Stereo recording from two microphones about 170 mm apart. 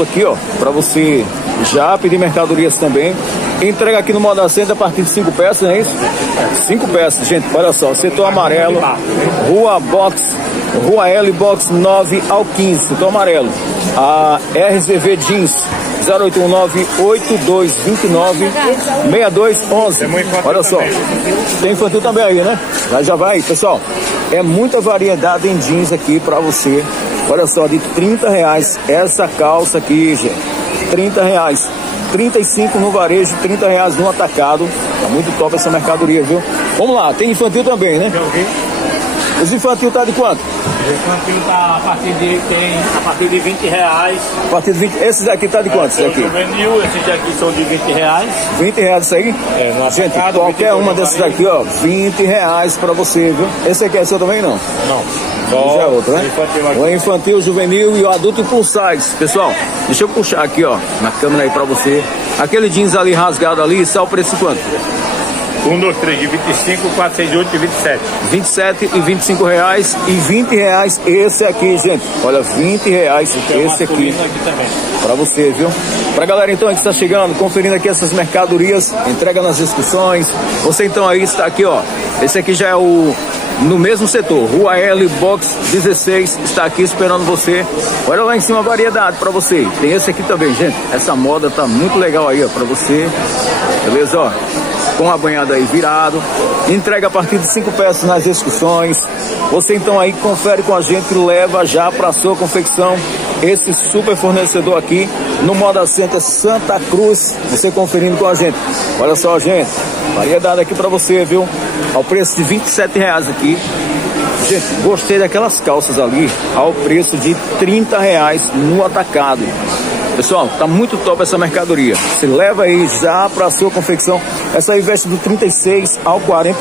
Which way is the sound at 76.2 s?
10° right (ahead or behind).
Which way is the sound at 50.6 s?
20° right (ahead or behind).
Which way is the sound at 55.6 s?
20° right (ahead or behind).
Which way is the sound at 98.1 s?
20° right (ahead or behind).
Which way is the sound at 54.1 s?
20° right (ahead or behind).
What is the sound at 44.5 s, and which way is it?
Speech, 15° right (ahead or behind).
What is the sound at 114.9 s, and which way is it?
Speech, 10° right (ahead or behind).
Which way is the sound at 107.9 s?
15° right (ahead or behind).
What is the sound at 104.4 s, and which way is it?
Speech, 10° right (ahead or behind).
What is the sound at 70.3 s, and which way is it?
Speech, 15° right (ahead or behind).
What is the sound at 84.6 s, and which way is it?
Speech, 10° left (ahead or behind).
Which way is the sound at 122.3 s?
10° right (ahead or behind).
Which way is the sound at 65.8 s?
10° right (ahead or behind).